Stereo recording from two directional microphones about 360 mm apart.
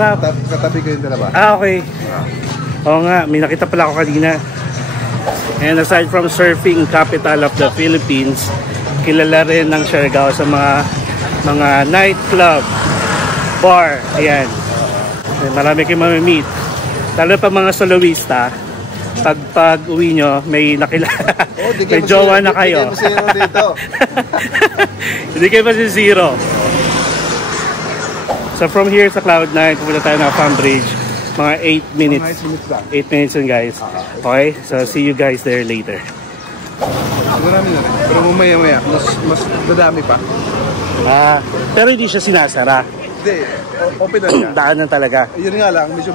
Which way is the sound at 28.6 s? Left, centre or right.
Centre.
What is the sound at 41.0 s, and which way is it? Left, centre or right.
Speech, centre.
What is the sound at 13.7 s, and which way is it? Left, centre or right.
Speech, centre.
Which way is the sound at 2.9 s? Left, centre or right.
Centre.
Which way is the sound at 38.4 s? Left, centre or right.
Left.